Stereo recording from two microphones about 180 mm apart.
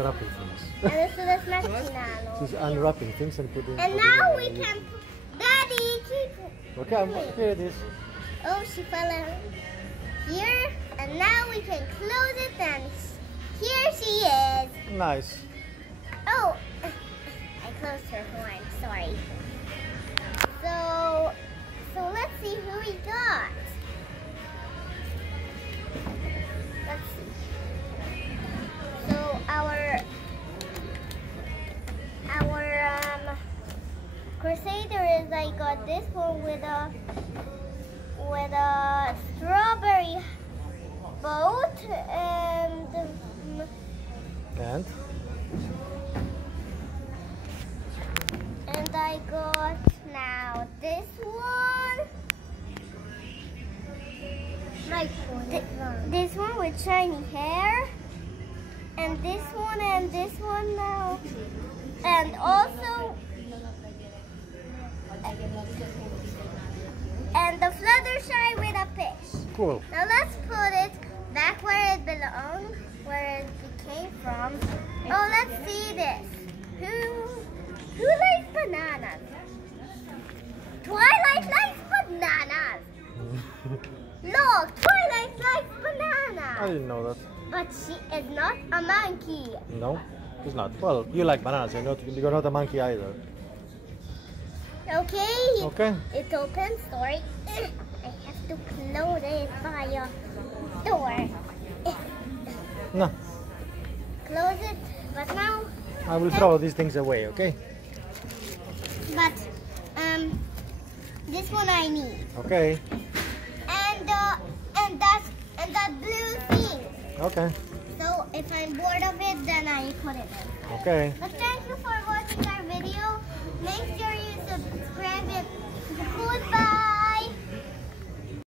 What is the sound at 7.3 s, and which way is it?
Speech, 10° right (ahead or behind).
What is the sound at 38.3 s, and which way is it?
Child singing, centre (ahead or behind).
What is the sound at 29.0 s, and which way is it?
Music, centre (ahead or behind).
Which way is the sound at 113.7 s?
Centre (ahead or behind).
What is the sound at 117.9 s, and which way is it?
A child's voice, 35° right (ahead or behind).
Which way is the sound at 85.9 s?
5° right (ahead or behind).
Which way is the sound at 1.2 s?
5° left (ahead or behind).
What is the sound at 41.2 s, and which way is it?
Child singing, centre (ahead or behind).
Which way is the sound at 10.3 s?
Centre (ahead or behind).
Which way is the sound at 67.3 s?
5° right (ahead or behind).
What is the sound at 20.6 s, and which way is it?
A child's voice, 5° left (ahead or behind).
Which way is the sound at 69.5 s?
Centre (ahead or behind).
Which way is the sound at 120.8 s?
10° right (ahead or behind).